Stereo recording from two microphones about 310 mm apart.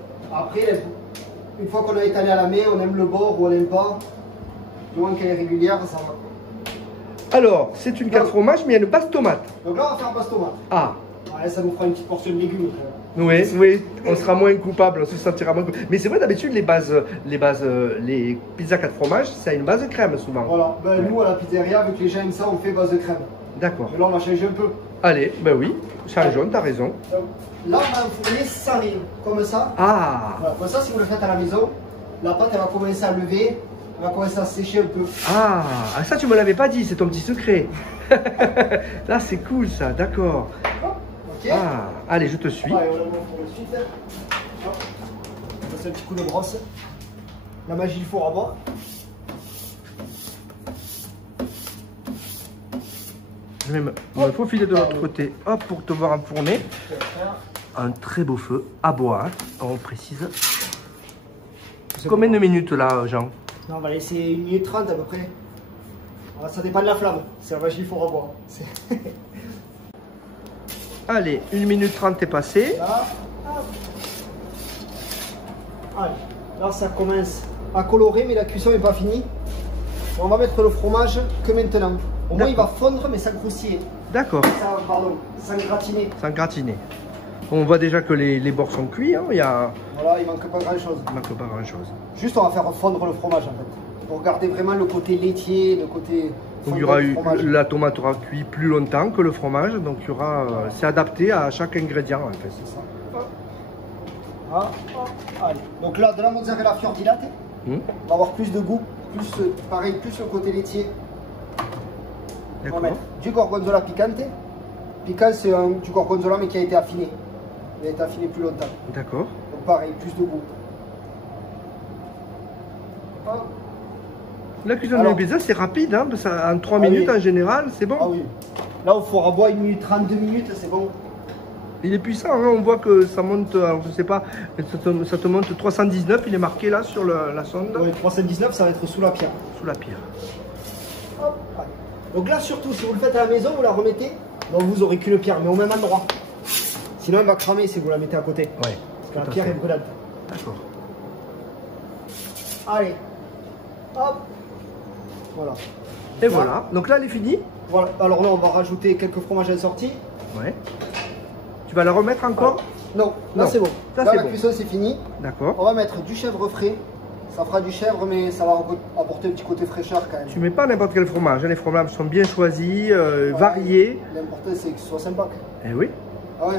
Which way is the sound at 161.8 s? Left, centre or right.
Centre.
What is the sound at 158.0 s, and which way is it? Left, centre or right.
Speech, right.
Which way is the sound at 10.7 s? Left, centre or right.
Centre.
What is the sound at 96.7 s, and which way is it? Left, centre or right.
Speech, centre.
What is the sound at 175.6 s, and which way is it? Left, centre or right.
Speech, centre.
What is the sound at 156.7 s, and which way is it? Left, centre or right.
Speech, centre.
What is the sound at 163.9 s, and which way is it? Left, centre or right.
Speech, centre.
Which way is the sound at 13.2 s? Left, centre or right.
Centre.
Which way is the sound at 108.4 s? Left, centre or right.
Centre.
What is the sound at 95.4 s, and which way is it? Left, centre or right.
Speech, centre.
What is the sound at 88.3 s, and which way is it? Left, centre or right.
Speech, centre.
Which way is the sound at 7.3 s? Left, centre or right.
Centre.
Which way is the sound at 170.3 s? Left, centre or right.
Centre.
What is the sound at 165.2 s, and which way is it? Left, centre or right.
Speech, centre.